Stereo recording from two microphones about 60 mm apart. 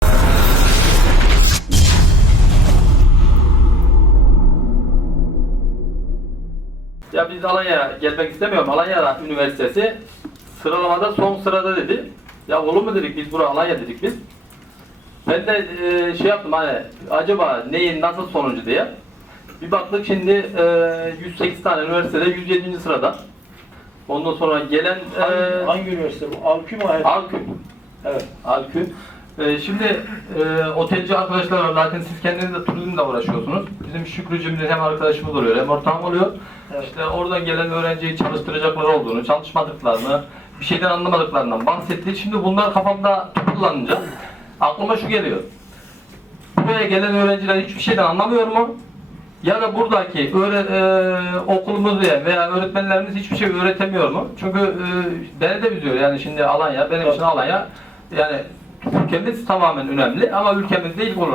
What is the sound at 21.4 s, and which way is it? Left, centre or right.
Speech, centre.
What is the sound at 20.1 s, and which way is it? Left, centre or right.
A man's voice, centre.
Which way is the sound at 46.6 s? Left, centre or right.
Centre.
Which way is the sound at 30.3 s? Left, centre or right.
Centre.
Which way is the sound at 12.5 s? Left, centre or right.
Centre.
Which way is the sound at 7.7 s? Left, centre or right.
Centre.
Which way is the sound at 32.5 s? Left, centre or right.
Centre.